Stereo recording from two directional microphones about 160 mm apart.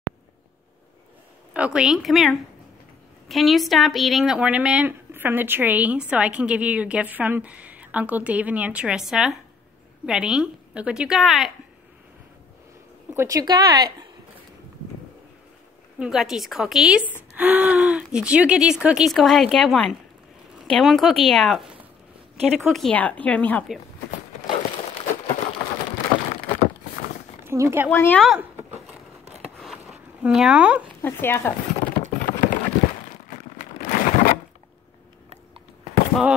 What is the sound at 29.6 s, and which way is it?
Zipper, 5° right (ahead or behind).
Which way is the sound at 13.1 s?
20° right (ahead or behind).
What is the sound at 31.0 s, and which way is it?
Speech, 15° left (ahead or behind).